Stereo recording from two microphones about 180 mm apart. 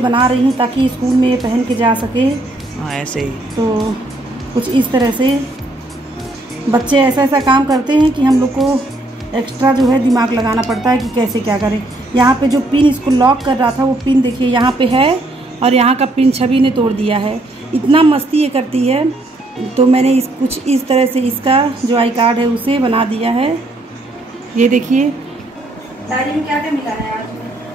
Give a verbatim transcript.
बना रही हूँ ताकि स्कूल में पहन के जा सके। हाँ ऐसे ही। तो कुछ इस तरह से बच्चे ऐसा ऐसा काम करते हैं कि हम लोग को एक्स्ट्रा जो है दिमाग लगाना पड़ता है कि कैसे क्या करें। यहाँ पे जो पिन इसको लॉक कर रहा था वो पिन देखिए यहाँ पे है और यहाँ का पिन छवि ने तोड़ दिया है। इतना मस्ती ये करती है, तो मैंने इस कुछ इस तरह से इसका जो आई कार्ड है उसे बना दिया है। ये देखिए डायरी में क्या क्या मिला है आज।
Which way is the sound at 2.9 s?
5° left (ahead or behind).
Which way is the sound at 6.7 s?
25° right (ahead or behind).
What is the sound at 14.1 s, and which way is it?
A woman's voice, 25° right (ahead or behind).